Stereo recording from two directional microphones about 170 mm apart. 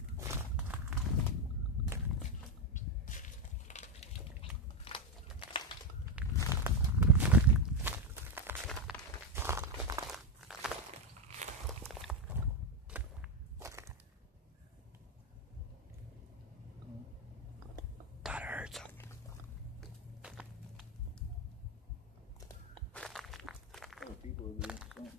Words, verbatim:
People over there, something.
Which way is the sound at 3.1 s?
45° left (ahead or behind).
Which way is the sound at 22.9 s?
5° left (ahead or behind).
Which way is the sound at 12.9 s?
15° right (ahead or behind).